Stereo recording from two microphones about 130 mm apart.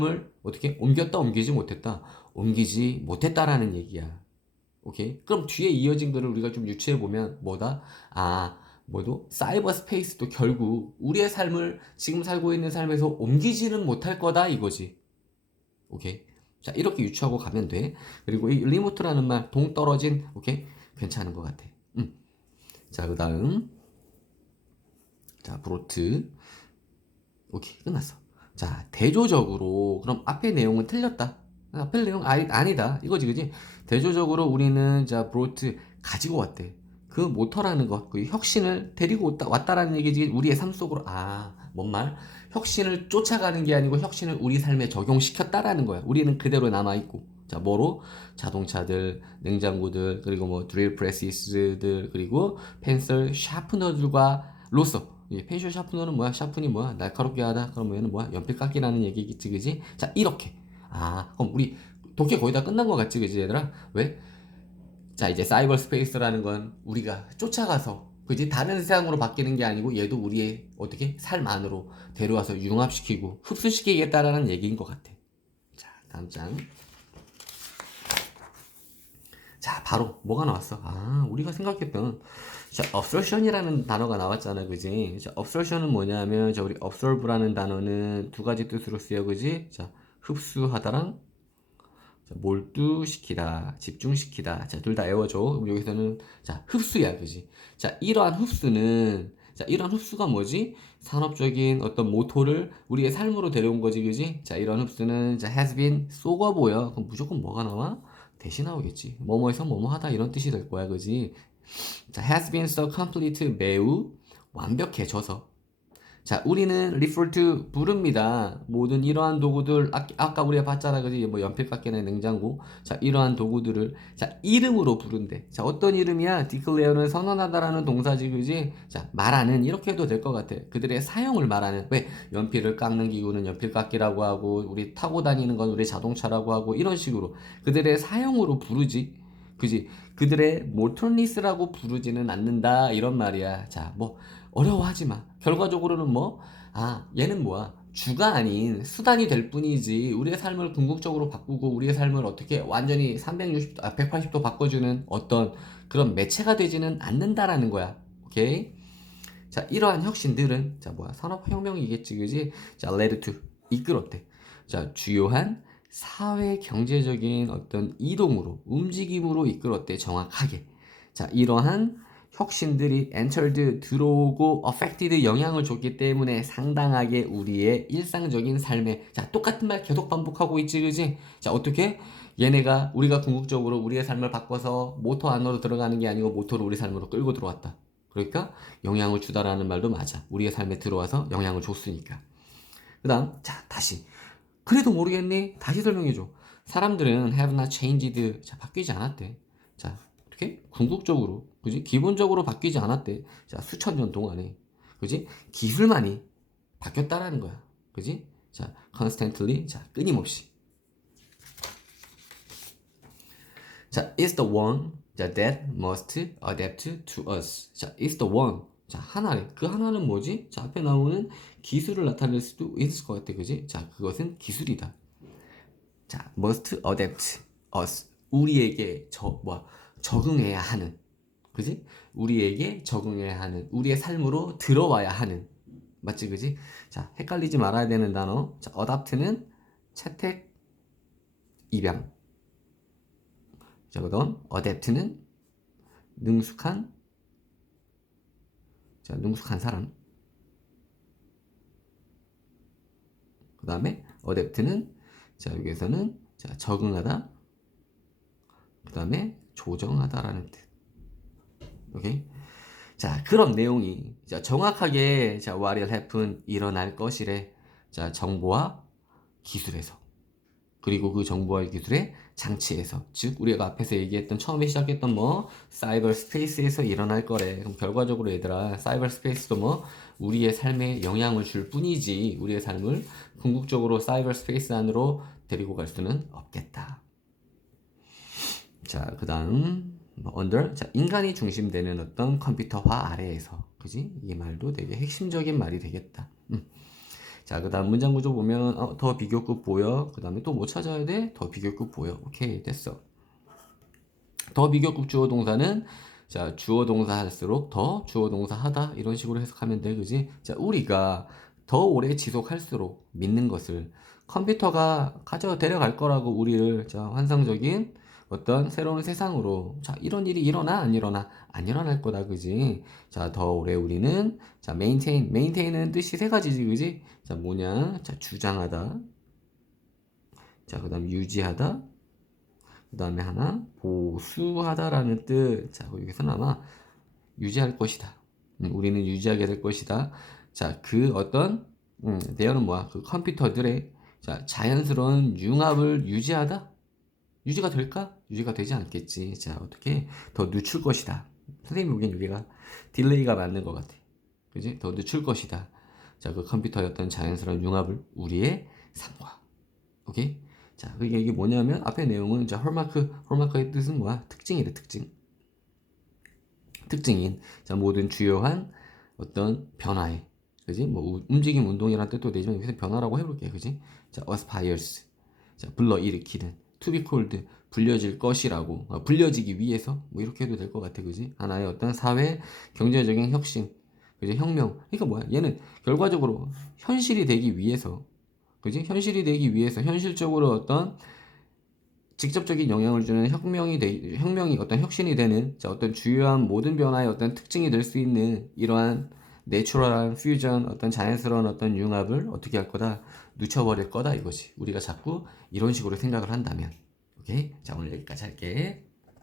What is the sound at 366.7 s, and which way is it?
Speech, 30° left (ahead or behind).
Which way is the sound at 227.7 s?
25° left (ahead or behind).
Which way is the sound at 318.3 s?
30° left (ahead or behind).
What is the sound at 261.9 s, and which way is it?
Speech, 25° left (ahead or behind).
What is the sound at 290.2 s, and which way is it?
Speech, 20° left (ahead or behind).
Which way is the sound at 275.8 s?
35° left (ahead or behind).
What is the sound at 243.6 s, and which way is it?
Speech, 25° left (ahead or behind).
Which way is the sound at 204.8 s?
35° left (ahead or behind).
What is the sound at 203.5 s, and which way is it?
Speech, 30° left (ahead or behind).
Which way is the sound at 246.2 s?
25° left (ahead or behind).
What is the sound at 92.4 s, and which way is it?
Speech, 15° left (ahead or behind).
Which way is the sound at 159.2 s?
25° left (ahead or behind).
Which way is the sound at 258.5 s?
25° left (ahead or behind).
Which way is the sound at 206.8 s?
35° left (ahead or behind).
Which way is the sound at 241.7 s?
25° left (ahead or behind).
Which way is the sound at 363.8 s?
30° left (ahead or behind).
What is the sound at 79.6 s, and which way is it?
Speech, 25° left (ahead or behind).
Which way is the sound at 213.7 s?
25° left (ahead or behind).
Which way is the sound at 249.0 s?
25° left (ahead or behind).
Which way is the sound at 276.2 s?
20° left (ahead or behind).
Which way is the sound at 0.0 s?
35° left (ahead or behind).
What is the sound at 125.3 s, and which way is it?
Speech, 25° left (ahead or behind).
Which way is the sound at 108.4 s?
30° left (ahead or behind).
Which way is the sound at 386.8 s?
30° left (ahead or behind).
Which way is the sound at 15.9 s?
40° left (ahead or behind).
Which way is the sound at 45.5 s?
35° left (ahead or behind).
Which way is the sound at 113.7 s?
40° left (ahead or behind).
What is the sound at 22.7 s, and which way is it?
Speech, 30° left (ahead or behind).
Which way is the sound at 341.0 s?
30° left (ahead or behind).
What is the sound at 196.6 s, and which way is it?
Speech, 40° left (ahead or behind).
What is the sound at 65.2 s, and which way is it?
Speech, 40° left (ahead or behind).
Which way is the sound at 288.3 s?
20° left (ahead or behind).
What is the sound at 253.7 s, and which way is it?
Speech, 20° left (ahead or behind).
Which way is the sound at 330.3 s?
20° left (ahead or behind).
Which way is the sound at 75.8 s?
35° left (ahead or behind).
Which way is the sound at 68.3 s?
25° left (ahead or behind).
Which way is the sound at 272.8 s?
35° left (ahead or behind).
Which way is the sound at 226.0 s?
25° left (ahead or behind).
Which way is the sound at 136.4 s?
30° left (ahead or behind).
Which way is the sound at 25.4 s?
30° left (ahead or behind).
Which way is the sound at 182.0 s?
35° left (ahead or behind).